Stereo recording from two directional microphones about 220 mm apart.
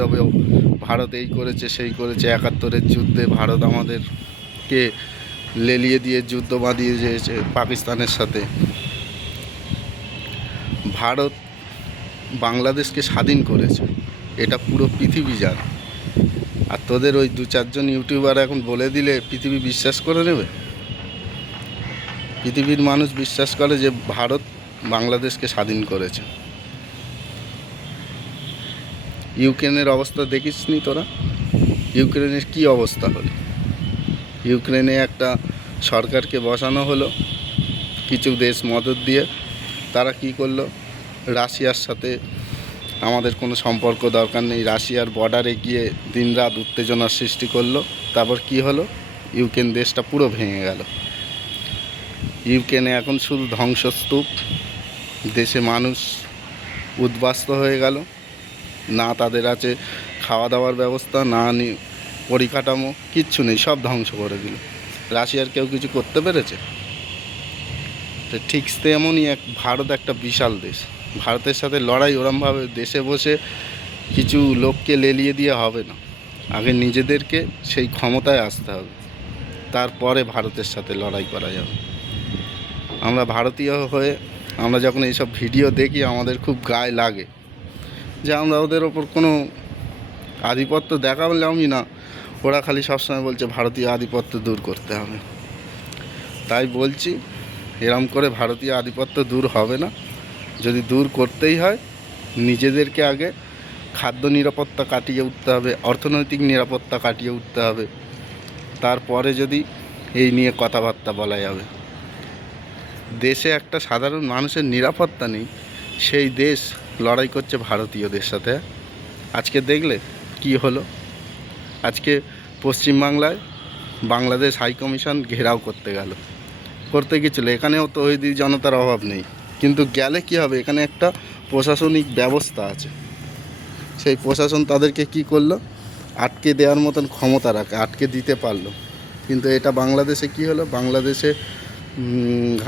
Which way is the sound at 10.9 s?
5° left (ahead or behind).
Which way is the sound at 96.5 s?
5° left (ahead or behind).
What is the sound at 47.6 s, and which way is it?
Speech, 5° left (ahead or behind).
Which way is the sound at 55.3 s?
10° left (ahead or behind).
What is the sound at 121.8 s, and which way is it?
Speech, 10° left (ahead or behind).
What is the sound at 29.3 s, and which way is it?
Speech, centre (ahead or behind).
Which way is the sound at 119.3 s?
5° left (ahead or behind).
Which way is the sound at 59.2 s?
5° left (ahead or behind).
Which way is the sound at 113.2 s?
5° left (ahead or behind).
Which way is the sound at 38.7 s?
5° right (ahead or behind).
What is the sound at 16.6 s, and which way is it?
Speech, centre (ahead or behind).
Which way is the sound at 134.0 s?
Centre (ahead or behind).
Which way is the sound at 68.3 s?
Centre (ahead or behind).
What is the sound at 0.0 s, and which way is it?
Speech, 5° left (ahead or behind).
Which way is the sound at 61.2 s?
10° right (ahead or behind).